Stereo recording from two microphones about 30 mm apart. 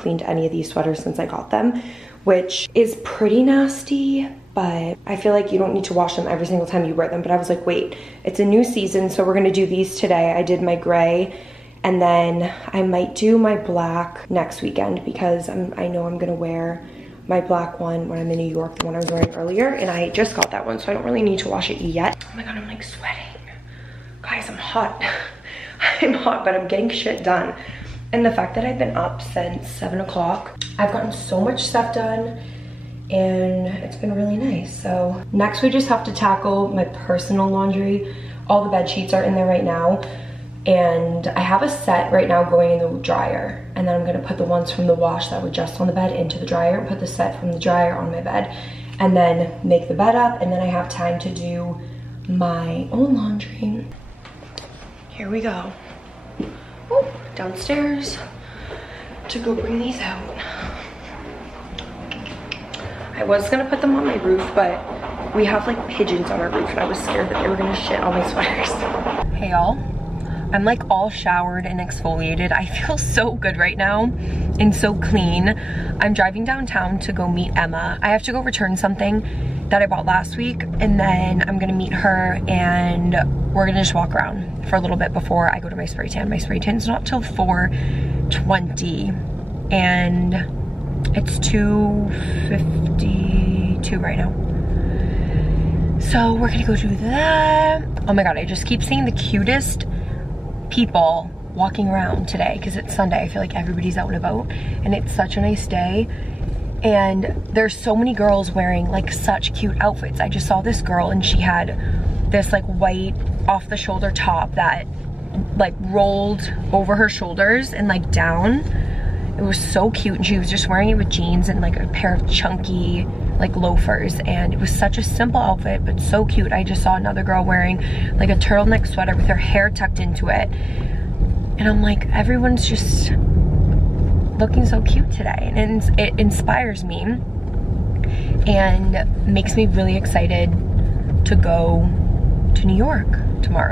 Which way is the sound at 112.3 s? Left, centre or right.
Right.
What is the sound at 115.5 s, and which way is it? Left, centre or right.
Speech, right.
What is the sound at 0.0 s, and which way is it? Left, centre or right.
Speech, right.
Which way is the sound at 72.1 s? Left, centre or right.
Right.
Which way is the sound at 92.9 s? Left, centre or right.
Right.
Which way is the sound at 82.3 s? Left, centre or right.
Right.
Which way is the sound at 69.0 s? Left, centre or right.
Right.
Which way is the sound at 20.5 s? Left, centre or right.
Right.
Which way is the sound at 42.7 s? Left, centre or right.
Right.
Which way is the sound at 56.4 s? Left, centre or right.
Right.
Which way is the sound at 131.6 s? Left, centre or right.
Right.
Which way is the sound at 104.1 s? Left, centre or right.
Centre.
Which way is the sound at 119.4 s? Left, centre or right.
Right.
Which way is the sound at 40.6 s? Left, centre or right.
Right.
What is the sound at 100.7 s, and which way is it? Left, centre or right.
A woman's voice, right.